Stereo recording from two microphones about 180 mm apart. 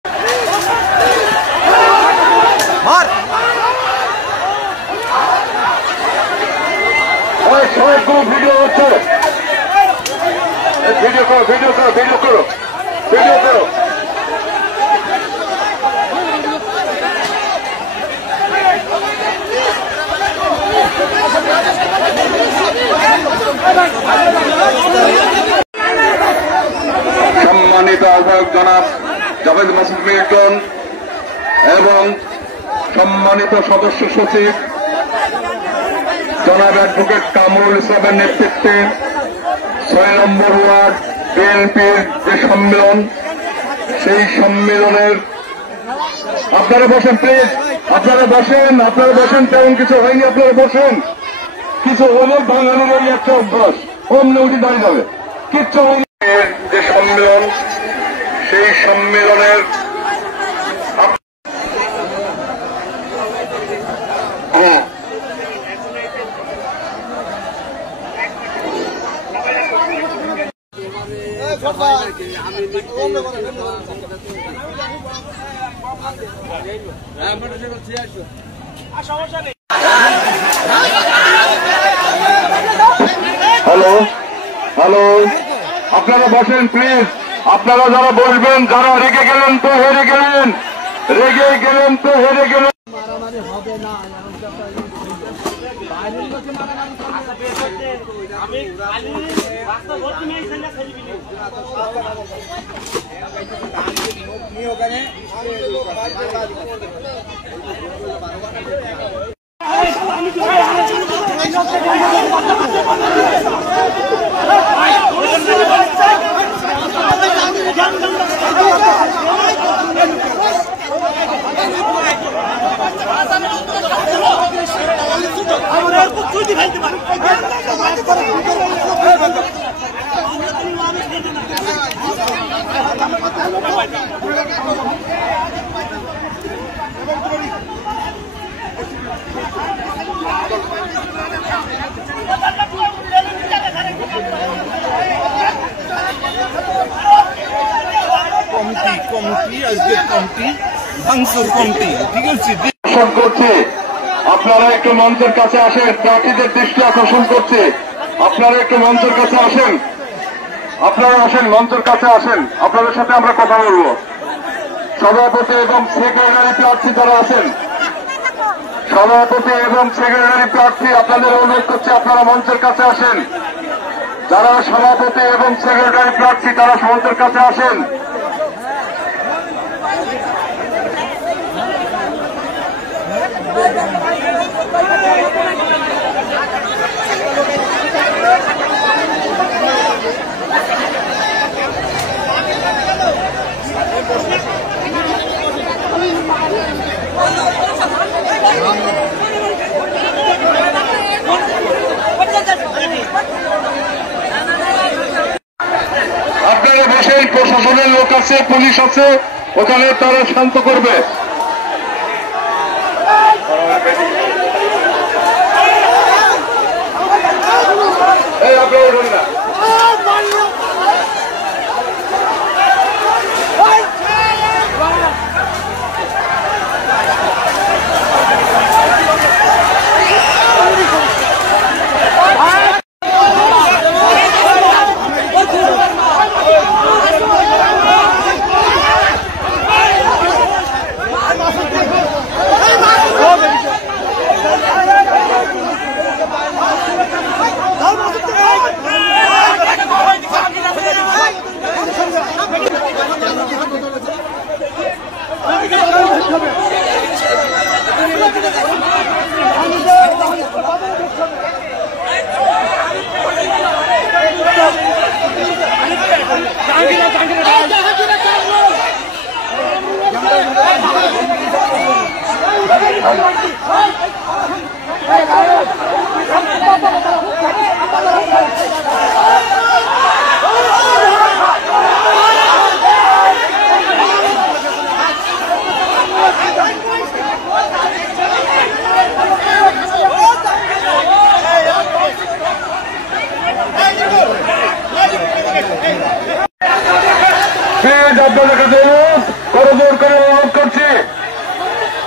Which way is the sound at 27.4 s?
80° right.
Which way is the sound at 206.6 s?
65° right (ahead or behind).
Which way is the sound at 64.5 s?
50° right (ahead or behind).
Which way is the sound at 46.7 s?
65° right (ahead or behind).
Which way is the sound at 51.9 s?
35° right (ahead or behind).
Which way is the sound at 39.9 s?
75° right (ahead or behind).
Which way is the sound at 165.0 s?
25° left (ahead or behind).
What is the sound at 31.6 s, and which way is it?
A man's voice, 70° right (ahead or behind).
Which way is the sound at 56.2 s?
90° right.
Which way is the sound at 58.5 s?
75° right (ahead or behind).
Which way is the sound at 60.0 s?
10° left (ahead or behind).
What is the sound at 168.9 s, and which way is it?
Speech, 20° left (ahead or behind).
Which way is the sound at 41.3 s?
85° right.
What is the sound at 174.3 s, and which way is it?
Speech, 25° left (ahead or behind).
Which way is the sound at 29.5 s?
80° right.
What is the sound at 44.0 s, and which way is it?
A man's voice, 65° right (ahead or behind).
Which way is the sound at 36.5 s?
80° right.